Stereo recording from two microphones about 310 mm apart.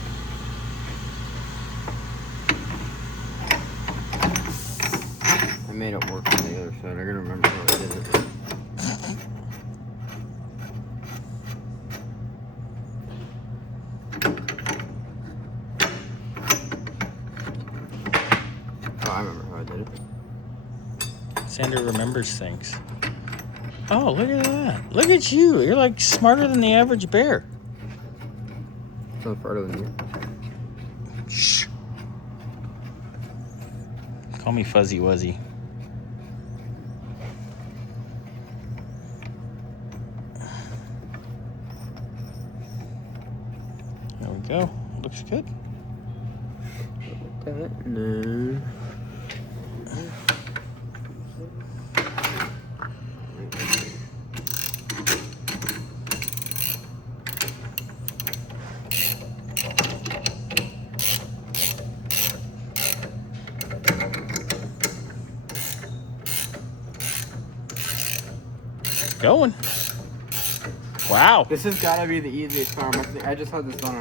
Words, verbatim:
I made it work on the other side. I gotta remember how I did it. Oh, I remember how I did it. Sander remembers things. Oh, look at that. Look at you. You're like smarter than the average bear. I'm smarter than you. Shh. Call me Fuzzy Wuzzy. There we go. Looks good. That, no. Going. Wow. This has got to be the easiest farm. I just had this done on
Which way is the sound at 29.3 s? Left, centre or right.
Centre.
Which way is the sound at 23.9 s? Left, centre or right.
Left.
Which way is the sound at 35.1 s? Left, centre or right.
Left.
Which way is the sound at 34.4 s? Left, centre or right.
Left.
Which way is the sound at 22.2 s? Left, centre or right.
Centre.